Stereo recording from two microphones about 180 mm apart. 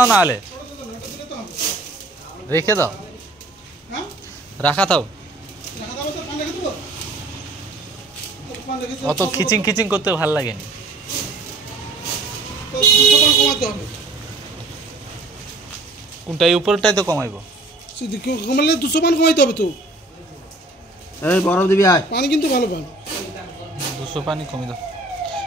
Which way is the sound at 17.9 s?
65° left (ahead or behind).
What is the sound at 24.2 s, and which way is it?
Speech, centre (ahead or behind).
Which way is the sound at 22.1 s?
70° left (ahead or behind).